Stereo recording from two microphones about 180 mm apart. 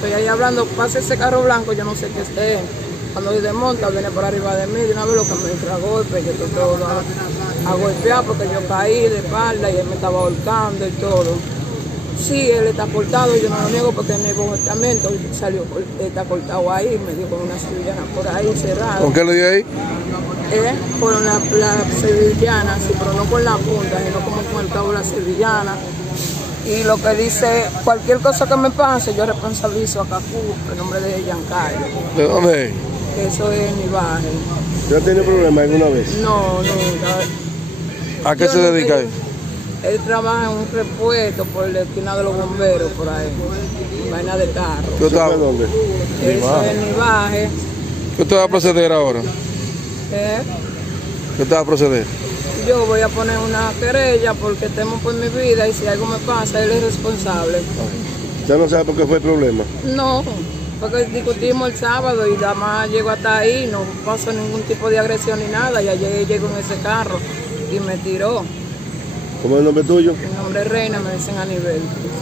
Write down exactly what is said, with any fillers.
Estoy ahí hablando, pasa ese carro blanco, yo no sé qué esté. Cuando se desmonta, viene por arriba de mí, de una vez lo que me entra a golpe, yo estoy todo a, a golpear porque yo caí de espalda y él me estaba ahorcando y todo. Sí, él está cortado, yo no lo niego porque en el vomitamiento salió, está cortado ahí, me dio con una sevillana por ahí cerrada. ¿Con qué le dio ahí? Eh, con la, la sevillana, sí, pero no con la punta, sino como con el cabo de la sevillana. Y lo que dice, cualquier cosa que me pase, yo responsabilizo a Cacú, el nombre de Giancarlo. ¿De dónde es? Eso es en mi barrio. ¿Ya tiene problemas alguna vez? No, nunca. ¿A qué yo se no dedica él? Él trabaja en un repuesto por la esquina de los bomberos, por ahí. Vaina de carro. ¿Tú estás dónde? Eso es en mi barrio. ¿Qué usted va a proceder ahora? ¿Eh? ¿Qué usted va a proceder? Yo voy a poner una querella porque temo por mi vida y si algo me pasa, él es responsable. ¿Ya no sabe por qué fue el problema? No, porque discutimos el sábado y la más llegó hasta ahí, no pasó ningún tipo de agresión ni nada, y ayer llegó en ese carro y me tiró. ¿Cómo es el nombre tuyo? Mi nombre es Reina, me dicen a nivel.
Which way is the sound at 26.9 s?
5° left (ahead or behind).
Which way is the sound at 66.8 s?
Centre (ahead or behind).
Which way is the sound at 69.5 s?
50° right (ahead or behind).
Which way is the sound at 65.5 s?
5° left (ahead or behind).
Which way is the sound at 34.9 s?
55° right (ahead or behind).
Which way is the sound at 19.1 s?
15° left (ahead or behind).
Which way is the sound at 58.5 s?
50° right (ahead or behind).